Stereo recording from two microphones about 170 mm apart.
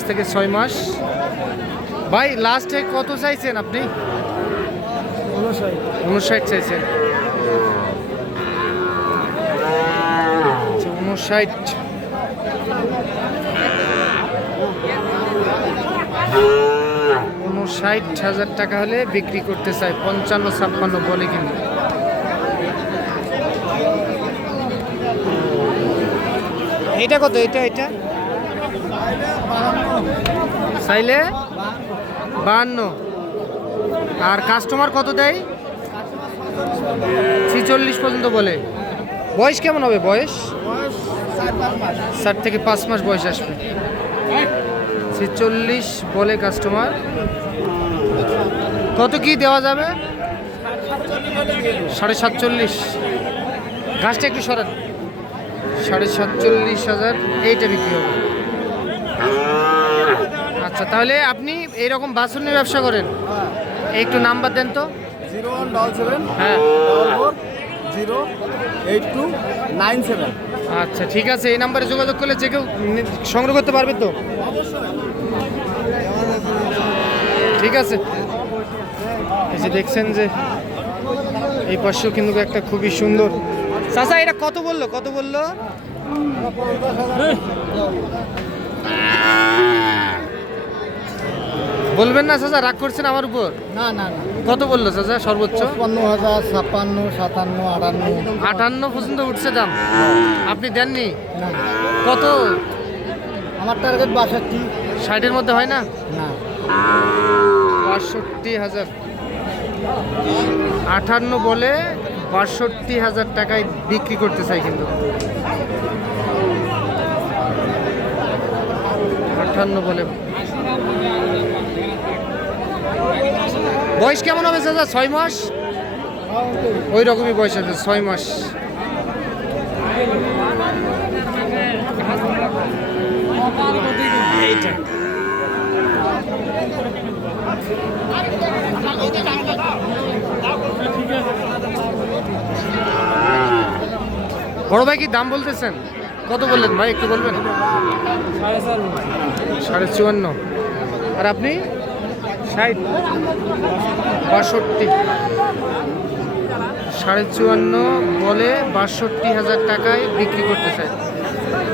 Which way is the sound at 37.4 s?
10° left (ahead or behind).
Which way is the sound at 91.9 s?
Centre (ahead or behind).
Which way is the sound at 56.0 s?
Centre (ahead or behind).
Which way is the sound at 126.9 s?
Centre (ahead or behind).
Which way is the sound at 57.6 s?
30° left (ahead or behind).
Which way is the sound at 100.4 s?
Centre (ahead or behind).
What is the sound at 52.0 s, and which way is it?
Speech, centre (ahead or behind).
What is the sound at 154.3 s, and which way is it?
Speech, centre (ahead or behind).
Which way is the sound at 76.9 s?
45° right (ahead or behind).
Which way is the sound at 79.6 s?
Centre (ahead or behind).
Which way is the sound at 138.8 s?
35° right (ahead or behind).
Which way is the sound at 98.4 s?
Centre (ahead or behind).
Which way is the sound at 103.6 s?
35° right (ahead or behind).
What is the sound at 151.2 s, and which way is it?
Speech, 5° right (ahead or behind).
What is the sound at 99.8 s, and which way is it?
Speech, 15° left (ahead or behind).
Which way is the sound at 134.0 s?
55° right (ahead or behind).